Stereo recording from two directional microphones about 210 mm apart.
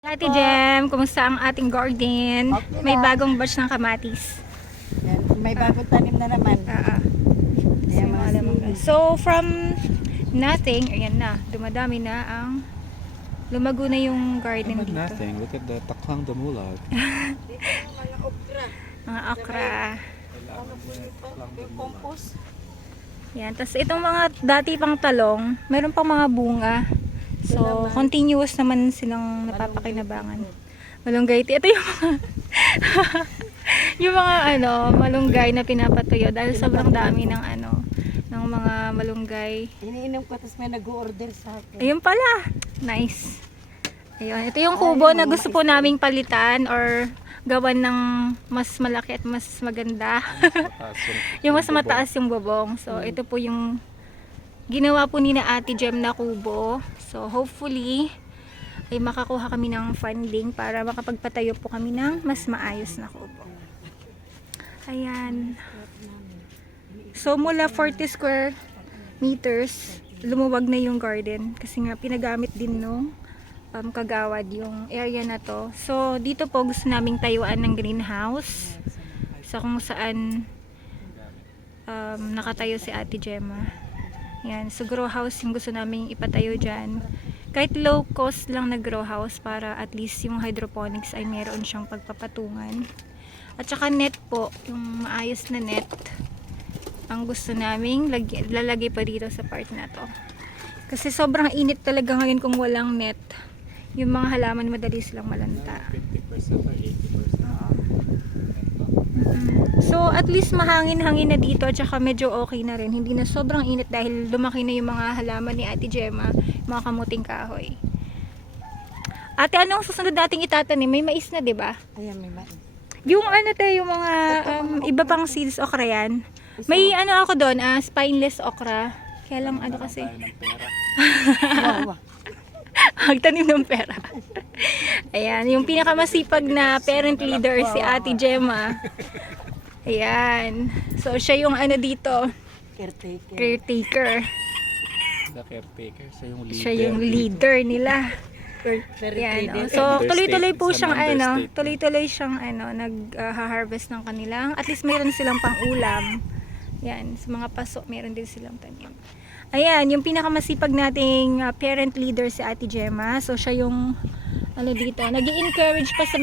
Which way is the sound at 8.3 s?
Centre (ahead or behind).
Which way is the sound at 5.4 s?
40° right (ahead or behind).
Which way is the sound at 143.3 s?
5° right (ahead or behind).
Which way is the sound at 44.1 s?
10° right (ahead or behind).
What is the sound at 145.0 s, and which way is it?
Chicken, 40° right (ahead or behind).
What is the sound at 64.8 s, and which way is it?
Speech, 10° right (ahead or behind).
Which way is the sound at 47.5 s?
5° right (ahead or behind).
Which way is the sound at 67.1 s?
10° right (ahead or behind).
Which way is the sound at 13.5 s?
Centre (ahead or behind).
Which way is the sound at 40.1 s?
45° right (ahead or behind).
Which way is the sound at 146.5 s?
5° right (ahead or behind).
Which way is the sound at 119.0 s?
10° right (ahead or behind).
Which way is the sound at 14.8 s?
40° left (ahead or behind).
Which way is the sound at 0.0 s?
5° right (ahead or behind).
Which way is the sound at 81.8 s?
5° right (ahead or behind).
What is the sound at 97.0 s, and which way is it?
Speech, centre (ahead or behind).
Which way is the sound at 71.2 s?
10° right (ahead or behind).